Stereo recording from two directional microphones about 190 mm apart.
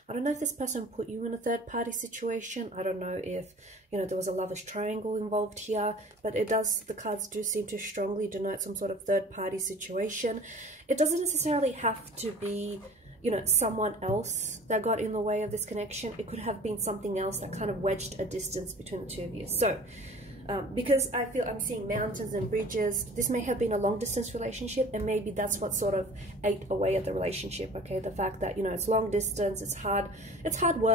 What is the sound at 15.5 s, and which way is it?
Speech, 35° right (ahead or behind).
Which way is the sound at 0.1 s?
40° right (ahead or behind).